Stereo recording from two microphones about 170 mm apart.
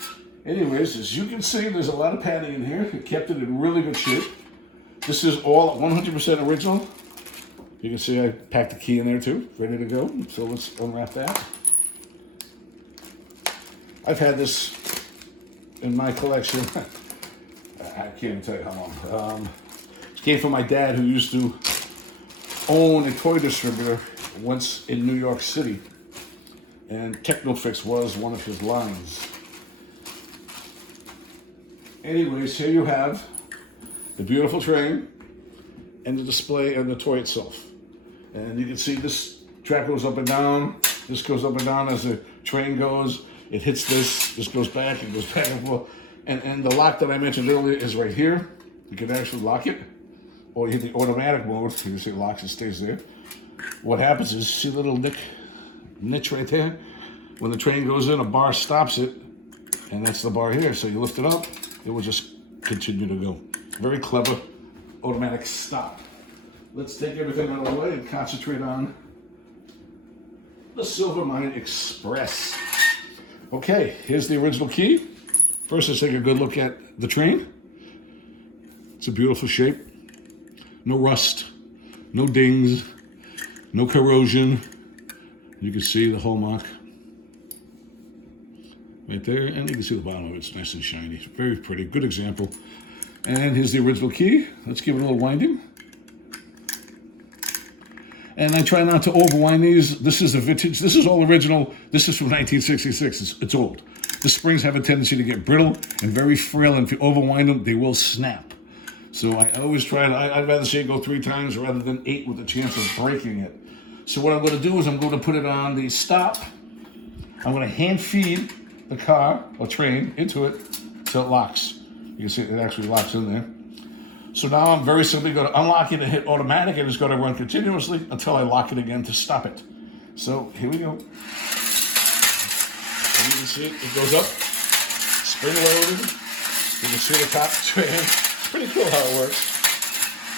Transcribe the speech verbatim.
Anyways, as you can see, there's a lot of padding in here. It kept it in really good shape. This is all one hundred percent original. You can see I packed the key in there too, ready to go. So let's unwrap that. I've had this in my collection. I can't even tell you how long. Um, it came from my dad, who used to own a toy distributor once in New York City. And Technofix was one of his lines. Anyways, here you have the beautiful train and the display and the toy itself. And you can see this track goes up and down. This goes up and down as the train goes. It hits this, this goes back, it goes back and forth. And, and the lock that I mentioned earlier is right here. You can actually lock it. Or you hit the automatic mode, you can see it locks and stays there. What happens is, see the little nick, niche right there? When the train goes in, a bar stops it, and that's the bar here. So you lift it up, it will just continue to go. Very clever automatic stop. Let's take everything out of the way and concentrate on the Silvermine Express. Okay, here's the original key. First, let's take a good look at the train. It's a beautiful shape. No rust, no dings, no corrosion. You can see the hole mark right there, and you can see the bottom of it. It's nice and shiny. Very pretty. Good example. And here's the original key. Let's give it a little winding. And I try not to overwind these. This is a vintage. This is all original. This is from nineteen sixty-six. It's, it's old. The springs have a tendency to get brittle and very frail, and if you overwind them, they will snap. So I always try, and I'd rather see it go three times rather than eight with a chance of breaking it. So what I'm going to do is I'm going to put it on the stop. I'm going to hand feed the car or train into it till it locks. You can see it actually locks in there. So now I'm very simply going to unlock it and hit automatic, and it's going to run continuously until I lock it again to stop it. So here we go. And you can see it, it goes up, spring loaded. You can see the top train. Pretty cool how it works.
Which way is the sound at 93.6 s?
60° left (ahead or behind).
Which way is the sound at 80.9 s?
55° left (ahead or behind).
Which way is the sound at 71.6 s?
55° left (ahead or behind).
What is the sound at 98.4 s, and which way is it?
Speech, 60° left (ahead or behind).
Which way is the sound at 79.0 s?
55° left (ahead or behind).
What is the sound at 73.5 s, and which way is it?
Speech, 50° left (ahead or behind).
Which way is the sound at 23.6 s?
50° left (ahead or behind).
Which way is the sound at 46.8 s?
55° left (ahead or behind).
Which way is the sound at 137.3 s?
35° left (ahead or behind).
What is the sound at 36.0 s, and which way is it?
Speech, 55° left (ahead or behind).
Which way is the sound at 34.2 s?
55° left (ahead or behind).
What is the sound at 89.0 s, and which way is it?
A man's voice, 50° left (ahead or behind).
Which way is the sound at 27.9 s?
60° left (ahead or behind).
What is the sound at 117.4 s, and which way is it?
Speech, 55° left (ahead or behind).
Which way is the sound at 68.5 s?
50° left (ahead or behind).